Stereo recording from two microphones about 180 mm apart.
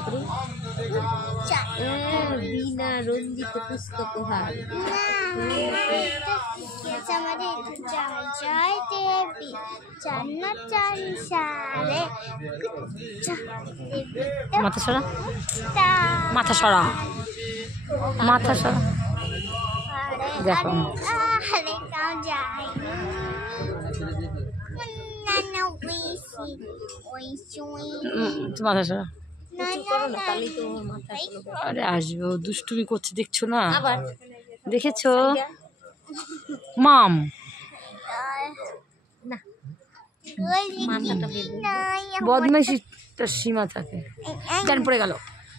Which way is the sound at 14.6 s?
5° right (ahead or behind).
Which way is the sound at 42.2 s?
20° right (ahead or behind).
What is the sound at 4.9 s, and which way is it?
Speech, 65° left (ahead or behind).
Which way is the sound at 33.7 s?
20° left (ahead or behind).